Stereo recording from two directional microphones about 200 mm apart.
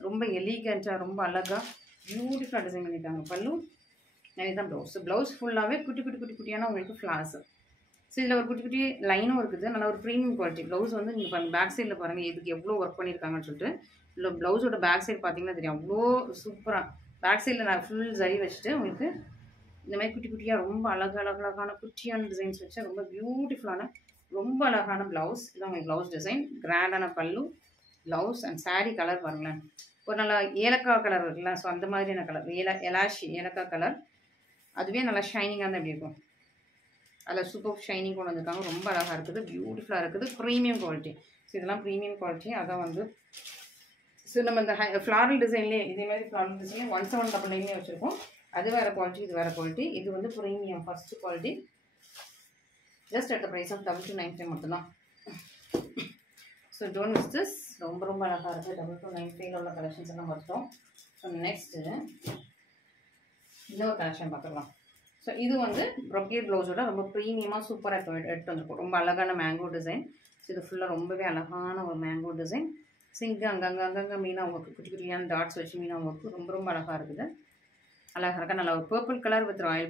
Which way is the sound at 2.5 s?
15° left (ahead or behind).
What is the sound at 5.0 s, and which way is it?
Speech, 5° left (ahead or behind).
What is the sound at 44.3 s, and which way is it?
A woman's voice, 10° right (ahead or behind).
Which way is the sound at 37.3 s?
Centre (ahead or behind).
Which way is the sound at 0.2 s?
5° left (ahead or behind).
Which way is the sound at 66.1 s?
10° left (ahead or behind).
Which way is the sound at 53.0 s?
15° left (ahead or behind).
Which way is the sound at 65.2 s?
20° left (ahead or behind).